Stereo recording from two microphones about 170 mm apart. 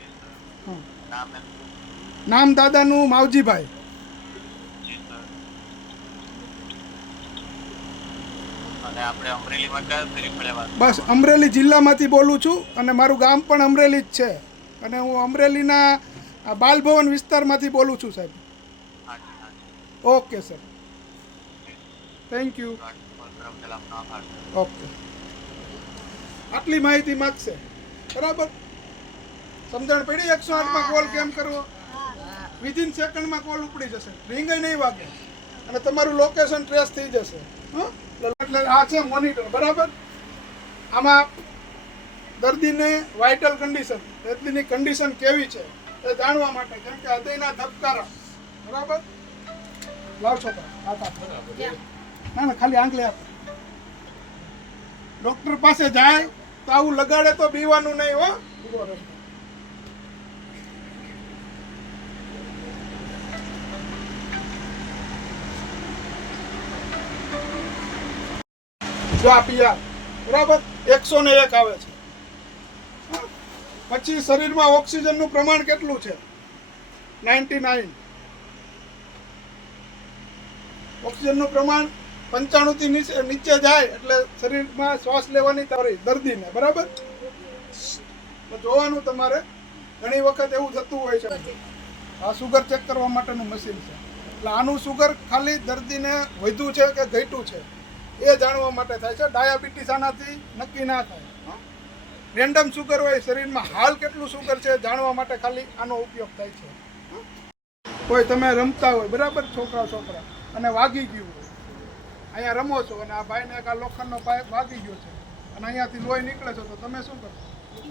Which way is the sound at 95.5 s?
25° left (ahead or behind).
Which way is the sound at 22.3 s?
10° left (ahead or behind).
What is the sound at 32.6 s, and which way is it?
A man's voice, 10° left (ahead or behind).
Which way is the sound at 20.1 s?
55° left (ahead or behind).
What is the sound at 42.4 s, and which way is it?
A man's voice, 50° left (ahead or behind).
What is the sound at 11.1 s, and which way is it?
A man's voice, 55° left (ahead or behind).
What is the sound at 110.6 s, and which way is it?
Speech, 10° right (ahead or behind).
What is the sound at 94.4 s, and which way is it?
A man's voice, 40° left (ahead or behind).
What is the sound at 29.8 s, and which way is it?
A man's voice, 25° left (ahead or behind).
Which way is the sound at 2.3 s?
55° left (ahead or behind).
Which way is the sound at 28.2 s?
35° left (ahead or behind).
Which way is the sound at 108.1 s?
Centre (ahead or behind).